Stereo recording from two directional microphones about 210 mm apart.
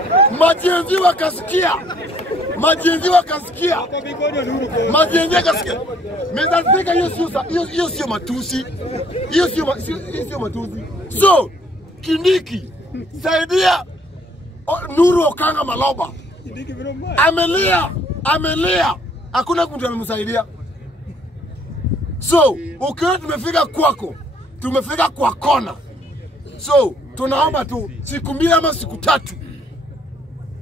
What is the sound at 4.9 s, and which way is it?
Speech, 10° left (ahead or behind).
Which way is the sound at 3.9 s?
55° left (ahead or behind).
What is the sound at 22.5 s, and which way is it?
Speech, 5° right (ahead or behind).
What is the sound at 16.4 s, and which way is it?
Speech, 55° left (ahead or behind).